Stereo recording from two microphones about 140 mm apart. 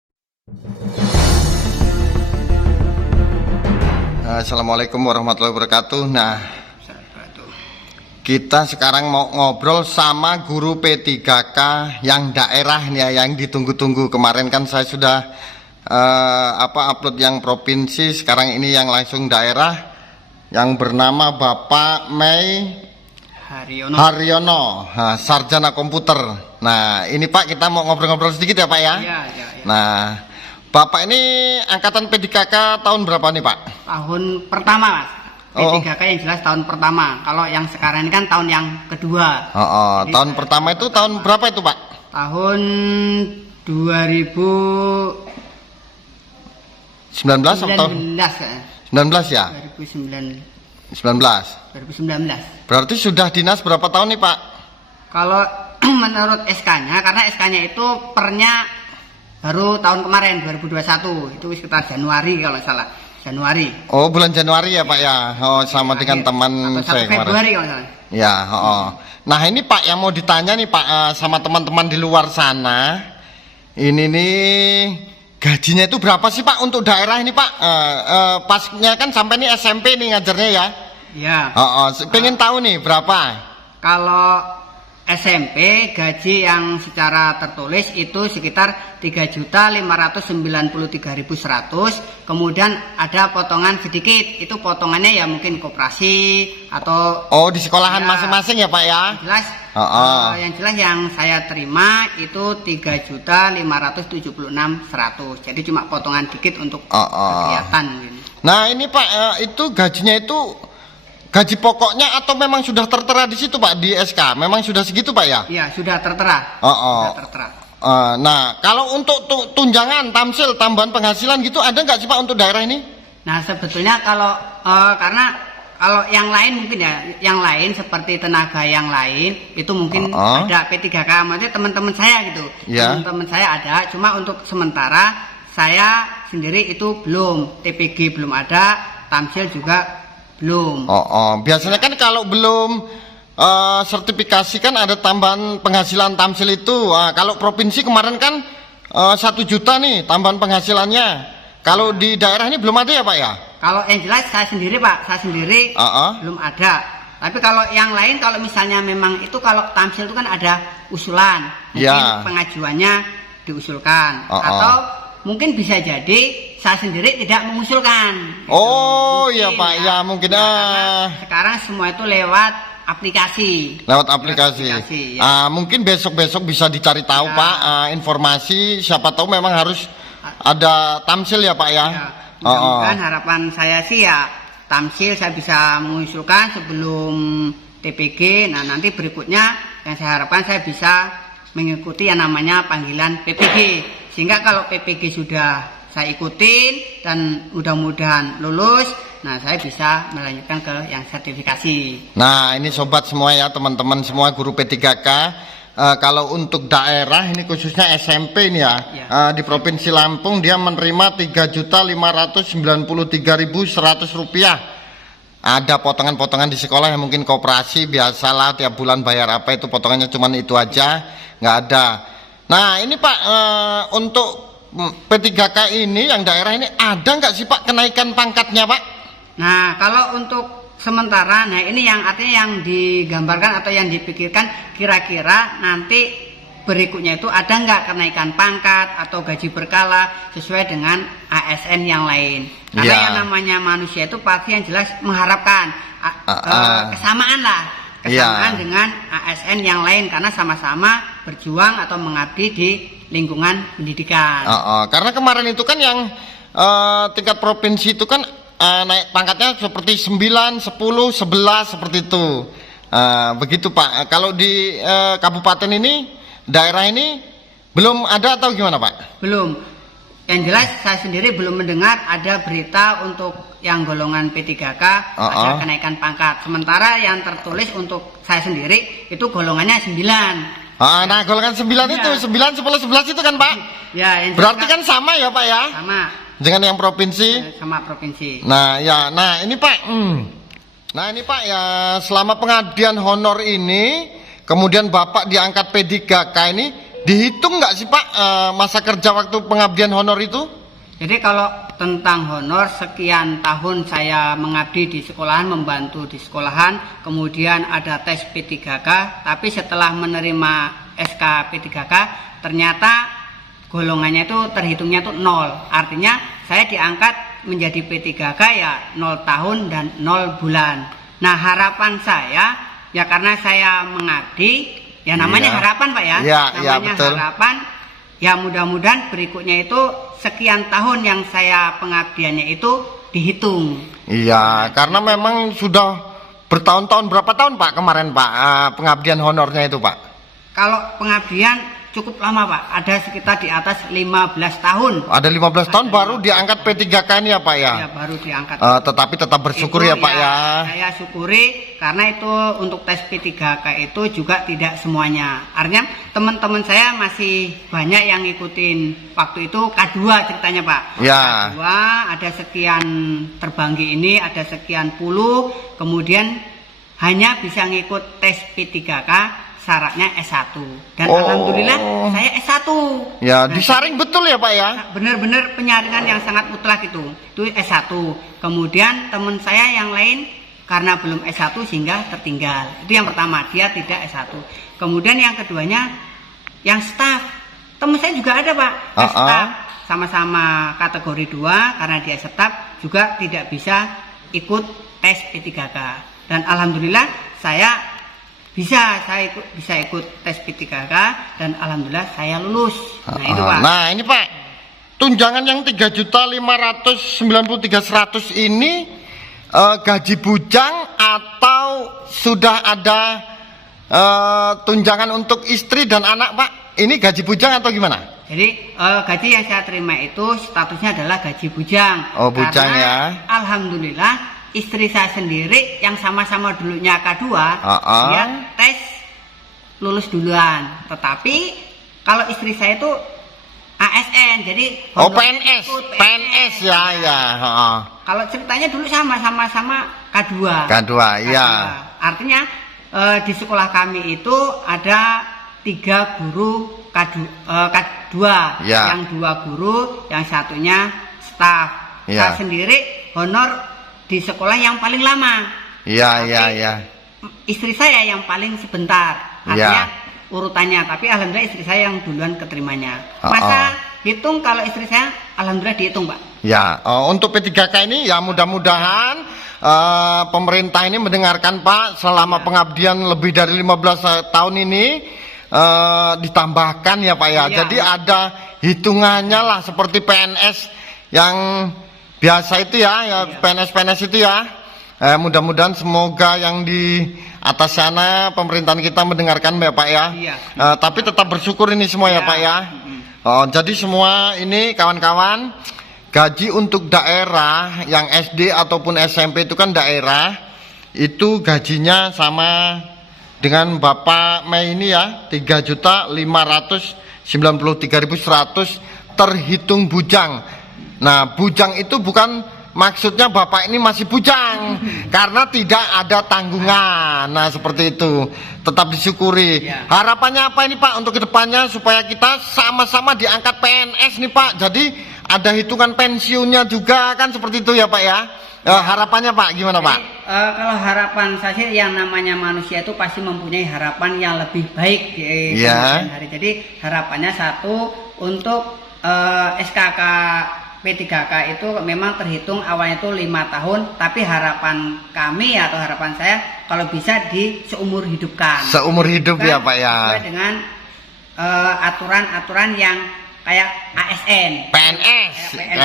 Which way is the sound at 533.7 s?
5° right (ahead or behind).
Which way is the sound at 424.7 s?
15° right (ahead or behind).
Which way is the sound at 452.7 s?
15° right (ahead or behind).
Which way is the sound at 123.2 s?
15° right (ahead or behind).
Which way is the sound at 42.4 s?
10° right (ahead or behind).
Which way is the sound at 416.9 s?
10° left (ahead or behind).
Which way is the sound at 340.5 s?
5° right (ahead or behind).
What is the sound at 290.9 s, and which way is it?
A man's voice, centre (ahead or behind).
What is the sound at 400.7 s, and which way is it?
A man's voice, 5° right (ahead or behind).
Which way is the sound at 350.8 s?
5° right (ahead or behind).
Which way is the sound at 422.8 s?
15° left (ahead or behind).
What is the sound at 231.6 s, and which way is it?
Speech, 10° right (ahead or behind).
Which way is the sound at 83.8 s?
15° right (ahead or behind).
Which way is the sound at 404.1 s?
Centre (ahead or behind).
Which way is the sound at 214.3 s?
20° right (ahead or behind).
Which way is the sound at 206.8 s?
15° right (ahead or behind).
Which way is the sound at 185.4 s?
15° right (ahead or behind).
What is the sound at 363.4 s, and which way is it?
A man's voice, 15° right (ahead or behind).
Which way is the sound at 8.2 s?
Centre (ahead or behind).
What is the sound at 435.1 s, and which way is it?
Speech, 15° left (ahead or behind).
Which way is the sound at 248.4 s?
10° right (ahead or behind).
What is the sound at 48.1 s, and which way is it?
A man's voice, 15° right (ahead or behind).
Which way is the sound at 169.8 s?
5° left (ahead or behind).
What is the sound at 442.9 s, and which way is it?
A man's voice, 15° right (ahead or behind).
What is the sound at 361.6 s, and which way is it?
Speech, 5° right (ahead or behind).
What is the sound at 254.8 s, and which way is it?
A man's voice, 5° left (ahead or behind).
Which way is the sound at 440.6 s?
15° left (ahead or behind).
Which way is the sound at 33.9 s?
10° right (ahead or behind).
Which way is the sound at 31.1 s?
Centre (ahead or behind).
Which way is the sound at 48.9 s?
5° left (ahead or behind).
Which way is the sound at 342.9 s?
15° right (ahead or behind).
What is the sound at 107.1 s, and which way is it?
Dog, 30° left (ahead or behind).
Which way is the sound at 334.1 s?
10° left (ahead or behind).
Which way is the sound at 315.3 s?
Centre (ahead or behind).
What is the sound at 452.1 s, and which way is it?
A man's voice, 15° left (ahead or behind).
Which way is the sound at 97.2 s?
10° left (ahead or behind).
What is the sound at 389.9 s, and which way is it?
A man's voice, 10° right (ahead or behind).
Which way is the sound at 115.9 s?
15° right (ahead or behind).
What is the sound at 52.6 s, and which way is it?
A man's voice, 10° left (ahead or behind).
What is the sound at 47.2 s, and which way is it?
A man's voice, 5° left (ahead or behind).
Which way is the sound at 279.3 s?
10° right (ahead or behind).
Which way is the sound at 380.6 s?
15° right (ahead or behind).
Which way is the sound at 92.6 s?
20° right (ahead or behind).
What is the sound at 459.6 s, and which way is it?
A man's voice, 15° left (ahead or behind).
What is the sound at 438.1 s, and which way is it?
A man's voice, 15° right (ahead or behind).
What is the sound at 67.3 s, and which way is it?
A man's voice, 15° right (ahead or behind).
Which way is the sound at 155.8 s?
10° left (ahead or behind).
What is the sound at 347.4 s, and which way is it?
A man's voice, 15° left (ahead or behind).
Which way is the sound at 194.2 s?
10° right (ahead or behind).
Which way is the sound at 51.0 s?
5° left (ahead or behind).